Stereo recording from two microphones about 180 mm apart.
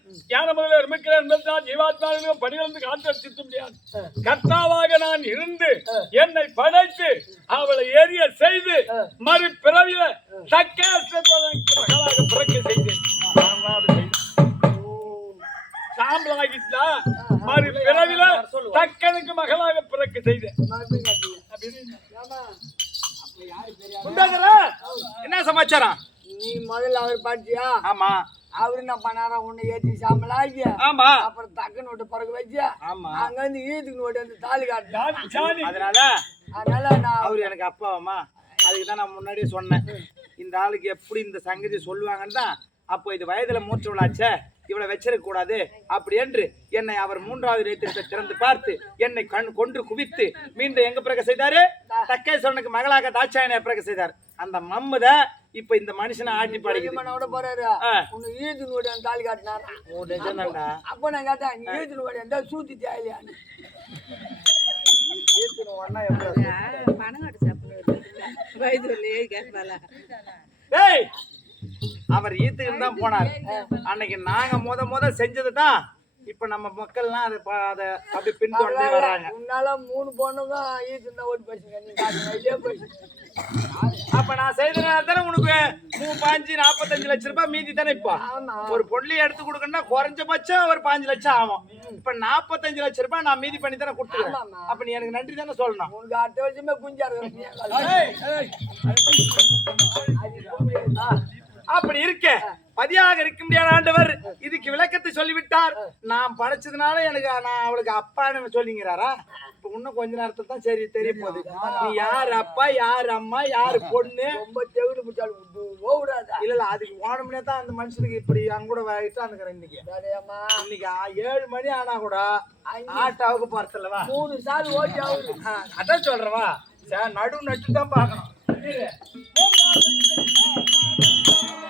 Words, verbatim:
ஞான முதல்ல இருக்கிறேன் என்பதனால் ஜீவாத்மாவிலும் பணிகளிலிருந்து காற்று சித்த முடியாது. கர்த்தாவாக நான் இருந்து என்னை படைத்து அவளை எரிய செய்து மறுபிறவில தக்க மகளாக பிறக்க செய்தேன். சாம்பலாகிட்டா மறு பிறவில தக்கனுக்கு மகளாக பிறக்க செய்தேன். என்ன சமாச்சாரம்? நீ முதல்ல அவர் பாட்டியா? ஆமா. அவரு என்ன பண்ணாரா? உன்னை ஏற்றி சாம்பலாக்கி ஆமா அப்புறம் தக்கன்னு விட்டு பிறகு வச்சியா? ஆமா. அங்க வந்து ஈத்துக்கு ஓடி வந்து தாலி காட்டு. அதனால அதனால நான் அவரு எனக்கு அப்பாவாமா, அதுக்குதான் நான் முன்னாடியே சொன்னேன் இந்த ஆளுக்கு எப்படி இந்த சங்கதி சொல்லுவாங்கன்னு தான். அப்போ இது வயதுல மூச்சவளாச்சே, இவளை வச்சிருக்க கூடாது அப்படி என்று என்னை அவர் மூன்றாவது நேத்திரத்தை திறந்து பார்த்து என்னை கண் கொன்று குவித்து மீண்டும் எங்க பிறக்க செய்தாரு? தக்கேஸ்வரனுக்கு மகளாக தாட்சாயனை பிறக்க செய்தார். அந்த மம்முத இப்ப இந்த மனுஷனை ஆட்டி பாடிக்கிட்டு போறாரு. தாலி காட்டினாரா? அப்ப நான் கேட்டேன், ஈத்துனு ஓடி இருந்தா சூத்தி தேவையா? ஈத்துனு ஒன்னா எப்படி அவர் ஈத்துக்கு தான் போனார். அன்னைக்கு நாங்க முத முத செஞ்சதுதான் இப்ப நம்ம மக்கள்லாம் அதை அதை அப்படி பின்தொடர்ந்து வராங்க. உன்னால மூணு பொண்ணுங்க ஈத்து தான் ஓடி போயிடுச்சுங்க. அப்ப நான் செய்தனால தானே உனக்கு மூணு பாஞ்சு நாற்பத்தஞ்சு லட்சம் ரூபாய் மீதி தானே. இப்போ ஒரு பொருளை எடுத்து கொடுக்கணும்னா குறைஞ்சபட்சம் ஒரு பாஞ்சு லட்சம் ஆகும். இப்ப நாற்பத்தஞ்சு லட்சம் ரூபாய் நான் மீதி பண்ணி தானே கொடுத்துருக்கேன். அப்ப நீ எனக்கு நன்றி தானே சொல்லணும். உனக்கு அடுத்த வருஷமே குஞ்சா இருக்கு. அப்படி இருக்க பதியாக இருக்க முடியாத ஆண்டவர் இதுக்கு விளக்கத்தை சொல்லிவிட்டார். நான் படைச்சதுனால எனக்கு நான் அவளுக்கு அப்பான்னு சொல்லிங்கிறாரா? இப்ப இன்னும் கொஞ்ச நேரத்துல தான் சரி தெரிய போகுது. நீ யாரு அப்பா, யாரு அம்மா, யாரு பொண்ணு ரொம்ப தெவிடு பிடிச்சாலும் இல்ல இல்ல அதுக்கு ஓணம்னே தான் அந்த மனுஷனுக்கு இப்படி அங்க கூட வாங்கிட்டு இன்னைக்கு இன்னைக்கு ஏழு மணி ஆனா கூட ஆட்டாவுக்கு போறதுலவா மூணு சால் ஓட்டி ஆகுது. அதான் சொல்றவா நடு நட்டு தான் பாக்கணும்.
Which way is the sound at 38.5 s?
10° right (ahead or behind).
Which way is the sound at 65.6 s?
25° left (ahead or behind).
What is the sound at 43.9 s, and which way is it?
A man's voice, 10° left (ahead or behind).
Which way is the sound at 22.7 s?
5° right (ahead or behind).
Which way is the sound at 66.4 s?
55° left (ahead or behind).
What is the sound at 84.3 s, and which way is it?
A man's voice, 5° left (ahead or behind).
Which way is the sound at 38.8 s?
5° left (ahead or behind).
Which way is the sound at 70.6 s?
15° left (ahead or behind).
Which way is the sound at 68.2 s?
70° left (ahead or behind).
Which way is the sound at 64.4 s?
5° left (ahead or behind).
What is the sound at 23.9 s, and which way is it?
A man's voice, 25° right (ahead or behind).